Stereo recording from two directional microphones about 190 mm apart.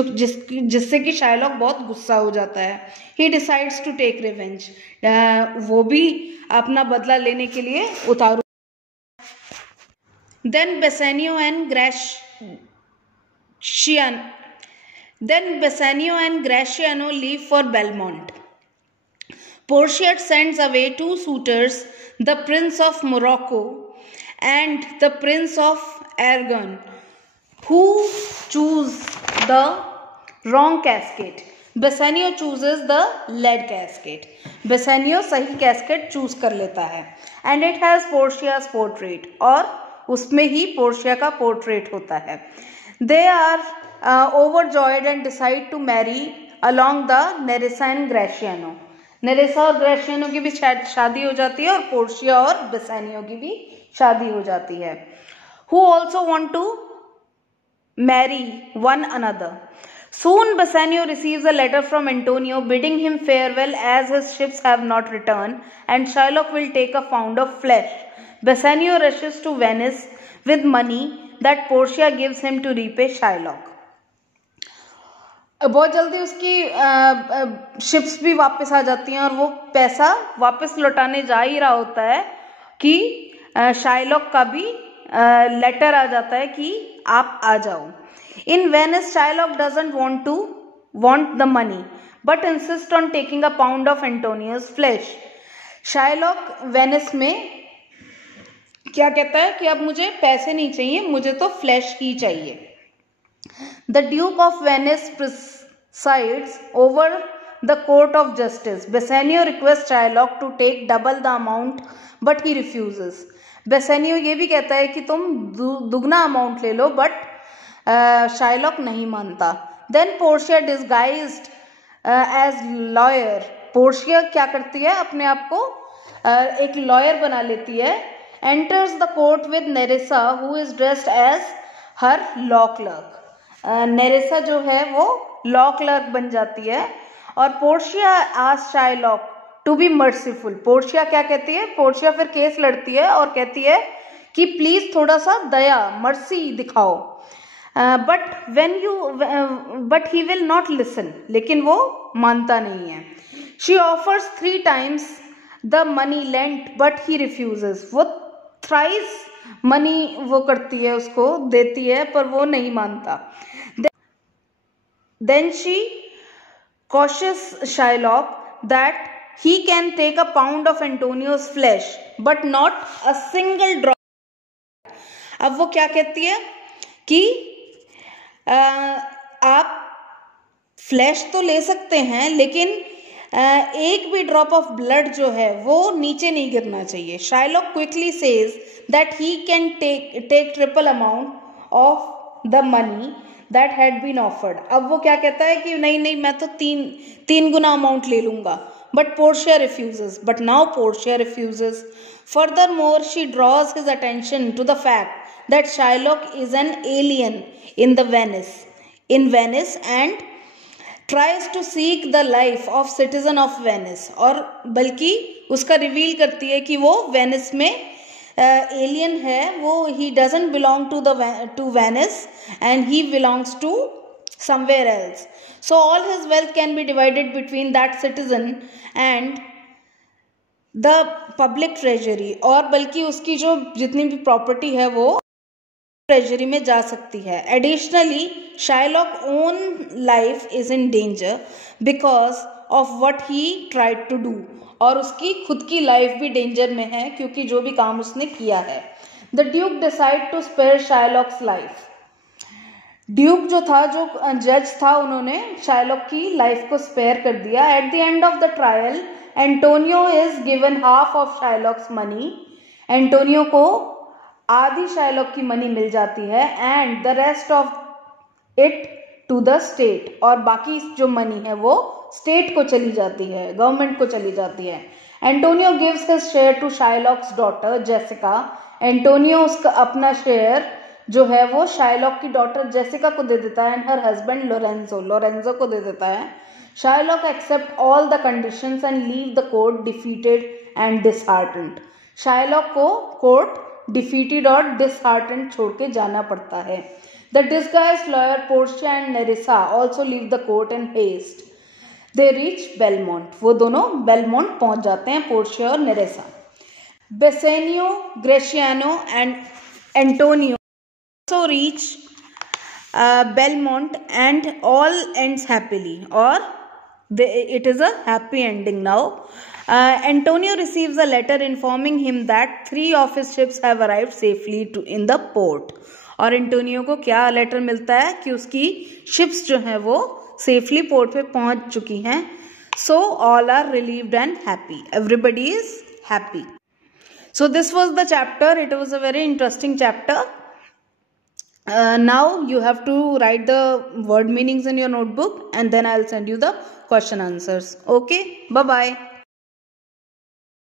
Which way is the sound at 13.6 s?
40° right (ahead or behind).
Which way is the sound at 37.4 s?
10° right (ahead or behind).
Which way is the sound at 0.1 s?
35° right (ahead or behind).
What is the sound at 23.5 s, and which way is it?
A woman's voice, 40° right (ahead or behind).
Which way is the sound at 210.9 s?
35° right (ahead or behind).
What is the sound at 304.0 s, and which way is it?
Speech, 25° right (ahead or behind).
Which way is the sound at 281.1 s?
20° right (ahead or behind).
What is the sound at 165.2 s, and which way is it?
A woman's voice, 15° right (ahead or behind).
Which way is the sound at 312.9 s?
15° right (ahead or behind).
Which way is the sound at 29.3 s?
5° left (ahead or behind).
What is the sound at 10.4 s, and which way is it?
A woman's voice, 45° right (ahead or behind).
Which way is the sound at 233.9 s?
30° right (ahead or behind).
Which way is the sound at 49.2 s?
Centre (ahead or behind).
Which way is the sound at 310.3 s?
15° right (ahead or behind).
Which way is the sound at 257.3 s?
20° right (ahead or behind).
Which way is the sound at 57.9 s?
10° right (ahead or behind).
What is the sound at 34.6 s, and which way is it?
A woman's voice, 20° right (ahead or behind).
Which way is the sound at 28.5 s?
15° right (ahead or behind).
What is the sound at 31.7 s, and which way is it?
A woman's voice, 25° right (ahead or behind).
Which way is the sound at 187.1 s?
35° right (ahead or behind).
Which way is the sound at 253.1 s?
20° right (ahead or behind).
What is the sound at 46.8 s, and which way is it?
A woman's voice, 15° right (ahead or behind).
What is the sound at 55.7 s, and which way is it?
A child's voice, 5° right (ahead or behind).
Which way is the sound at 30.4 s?
5° right (ahead or behind).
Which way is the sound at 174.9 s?
35° right (ahead or behind).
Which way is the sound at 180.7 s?
40° right (ahead or behind).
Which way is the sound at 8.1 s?
30° right (ahead or behind).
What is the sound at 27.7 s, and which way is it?
A woman's voice, 40° right (ahead or behind).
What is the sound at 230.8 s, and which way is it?
A woman's voice, 40° right (ahead or behind).